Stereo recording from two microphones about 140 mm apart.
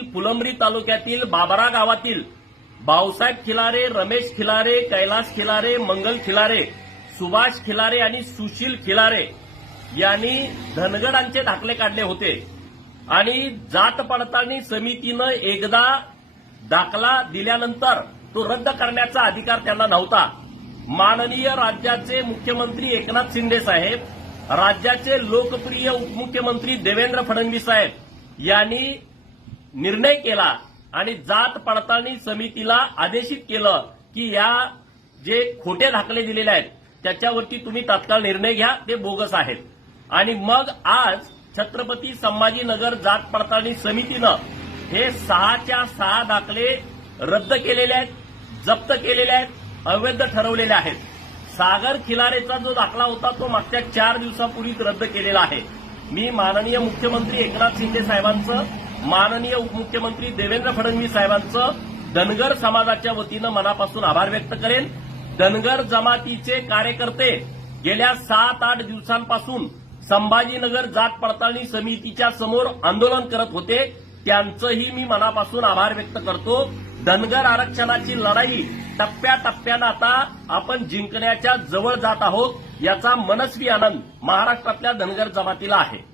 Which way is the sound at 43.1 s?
20° left (ahead or behind).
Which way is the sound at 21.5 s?
20° left (ahead or behind).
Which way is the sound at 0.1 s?
20° left (ahead or behind).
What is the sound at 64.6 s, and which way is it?
A man's voice, 20° left (ahead or behind).